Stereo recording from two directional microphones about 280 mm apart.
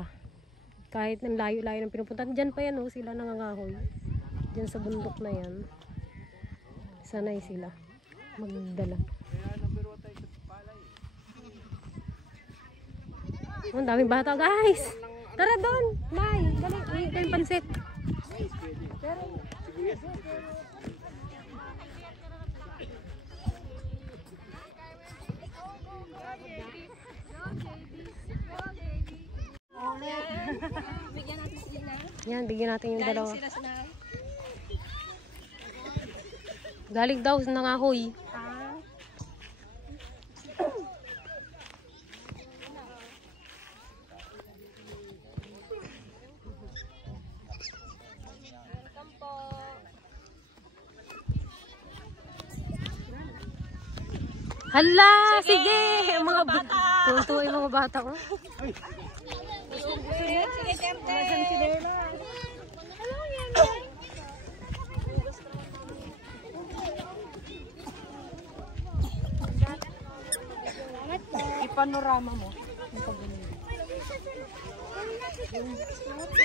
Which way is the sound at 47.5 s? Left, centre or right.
Centre.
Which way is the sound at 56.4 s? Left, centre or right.
Right.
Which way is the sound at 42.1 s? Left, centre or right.
Centre.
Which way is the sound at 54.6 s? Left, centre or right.
Centre.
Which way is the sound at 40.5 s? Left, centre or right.
Right.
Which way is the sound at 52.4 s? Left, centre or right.
Centre.